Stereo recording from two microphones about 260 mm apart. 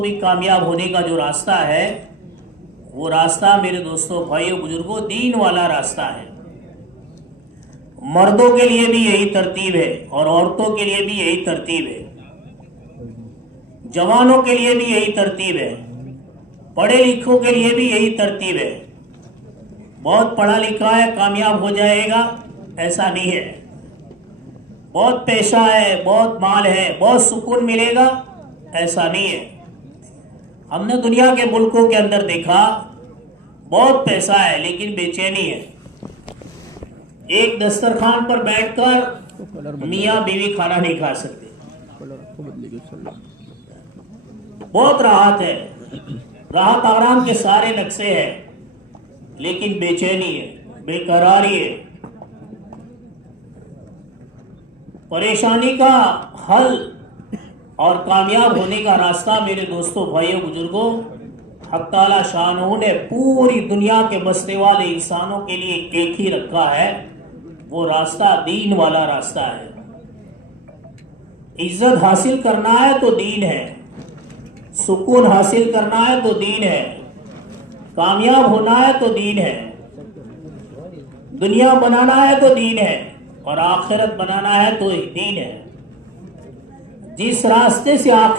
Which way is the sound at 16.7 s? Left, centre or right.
Right.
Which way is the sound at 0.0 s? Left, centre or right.
Right.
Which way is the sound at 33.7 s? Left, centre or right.
Right.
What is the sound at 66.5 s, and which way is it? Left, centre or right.
A woman's voice, right.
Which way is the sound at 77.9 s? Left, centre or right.
Right.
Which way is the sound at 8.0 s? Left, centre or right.
Right.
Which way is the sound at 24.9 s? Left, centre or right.
Right.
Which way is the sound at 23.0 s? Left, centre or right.
Right.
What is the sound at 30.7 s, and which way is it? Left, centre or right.
A man's voice, right.